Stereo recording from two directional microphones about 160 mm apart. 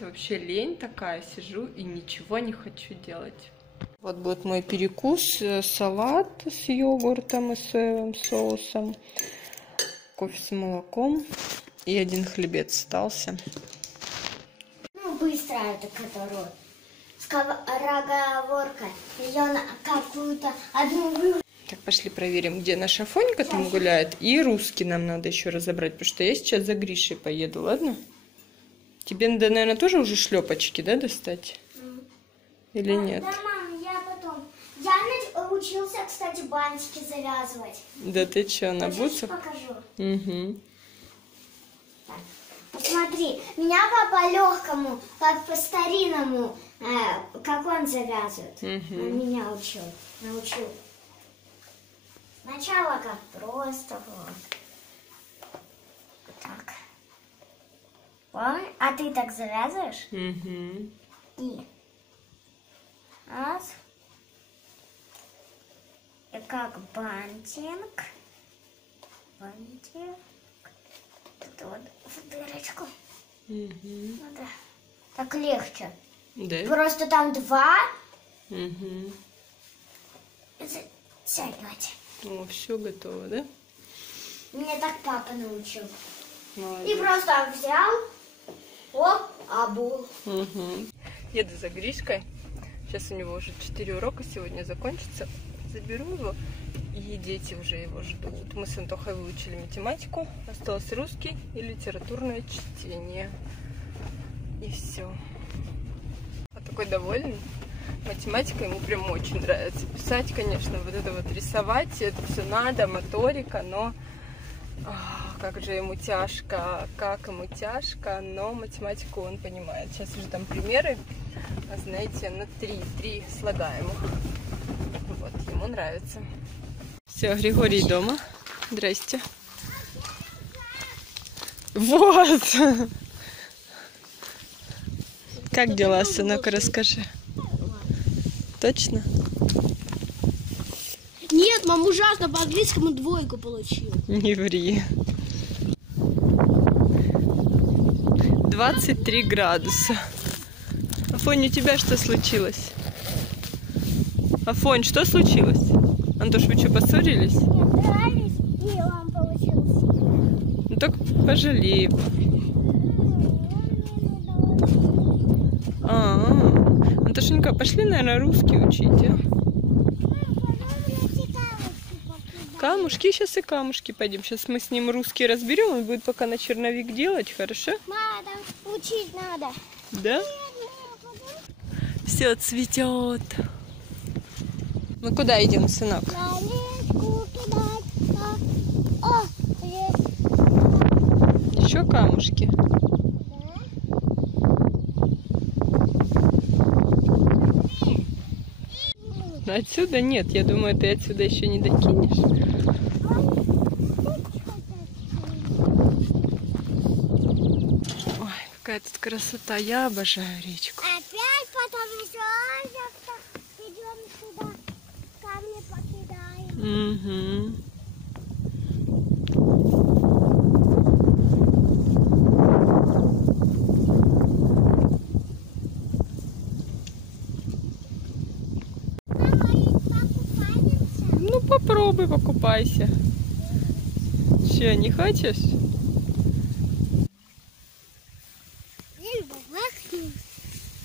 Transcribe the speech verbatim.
Вообще лень такая, сижу и ничего не хочу делать. Вот будет мой перекус, салат с йогуртом и соевым соусом, кофе с молоком и один хлебец остался. Ну, быстро это который. Скороговорка. Ее на какую-то одну... Так, пошли проверим, где наша Фонька там гуляет. И русский нам надо еще разобрать, потому что я сейчас за Гришей поеду, ладно? Тебе надо, наверное, тоже уже шлепочки, да, достать? Mm. Или а, нет? Да, мам, я потом. Я учился, кстати, бантики завязывать. Да ты что, на бутсах? Покажу. Угу. Так. Посмотри, меня папа по-легкому, как по-старинному, э, как он завязывает. Угу. Он меня учил, научил. Сначала как просто вот. Вот так. А ты так завязываешь? Угу. И раз. И как бантинг. Бантинг. Тут вот в дырочку. Угу. Ну, да. Так легче. Да? Просто там два. Угу. И затягивать. О, все готово, да? Мне так папа научил. Молодец. И просто взял. Оп, обул. Угу. Еду за Гришкой. Сейчас у него уже четыре урока сегодня закончится. Заберу его, и дети уже его ждут. Мы с Антохой выучили математику. Осталось русский и литературное чтение. И все. Он такой довольный. Математика ему прям очень нравится. Писать, конечно, вот это вот рисовать, это все надо, моторика, но... Как же ему тяжко, как ему тяжко, но математику он понимает. Сейчас уже там примеры, знаете, на три, три слагаемых. Вот, ему нравится. Все, Григорий дома. Здрасте. Вот! Как дела, сынок, расскажи. Точно? Нет, мам, ужасно, по английскому двойку получил. Не ври. двадцать три градуса. Афонь, у тебя что случилось? Афонь, что случилось? Антош, вы что, поссорились? Нет, дрались, и он получился. Ну так пожалей. А-а-а. Антошенька, пошли, наверное, русский учить, а? Камушки, сейчас и камушки пойдем. Сейчас мы с ним русский разберем, он будет пока на черновик делать, хорошо? Мама, там учить надо. Да? Все цветет. Мы куда идем, сынок? На речку кидать. О, есть. Еще камушки. Да? Отсюда нет, я думаю, ты отсюда еще не докинешь. Какая тут красота, я обожаю речку. Опять потому что идем сюда, камни покидаем. Угу. Мама, ну попробуй, покупайся. Че, не хочешь?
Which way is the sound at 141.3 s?
70° right (ahead or behind).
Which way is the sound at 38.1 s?
Centre (ahead or behind).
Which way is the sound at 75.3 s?
Centre (ahead or behind).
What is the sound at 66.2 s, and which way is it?
A woman's voice, centre (ahead or behind).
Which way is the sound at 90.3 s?
5° right (ahead or behind).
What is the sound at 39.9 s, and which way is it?
A woman's voice, centre (ahead or behind).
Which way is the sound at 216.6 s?
Centre (ahead or behind).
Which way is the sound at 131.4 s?
5° right (ahead or behind).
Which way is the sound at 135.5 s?
Centre (ahead or behind).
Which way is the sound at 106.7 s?
10° right (ahead or behind).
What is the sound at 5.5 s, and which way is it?
Speech, 5° left (ahead or behind).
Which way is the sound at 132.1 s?
5° right (ahead or behind).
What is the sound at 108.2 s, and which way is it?
Speech, 15° right (ahead or behind).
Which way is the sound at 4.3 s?
15° right (ahead or behind).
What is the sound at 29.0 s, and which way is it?
A woman's voice, 5° right (ahead or behind).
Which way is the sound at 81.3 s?
10° right (ahead or behind).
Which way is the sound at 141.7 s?
50° right (ahead or behind).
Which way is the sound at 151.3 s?
15° left (ahead or behind).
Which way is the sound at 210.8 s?
40° right (ahead or behind).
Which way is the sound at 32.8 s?
Centre (ahead or behind).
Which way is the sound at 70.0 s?
Centre (ahead or behind).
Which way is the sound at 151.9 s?
5° left (ahead or behind).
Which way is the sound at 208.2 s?
5° right (ahead or behind).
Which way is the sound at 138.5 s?
Centre (ahead or behind).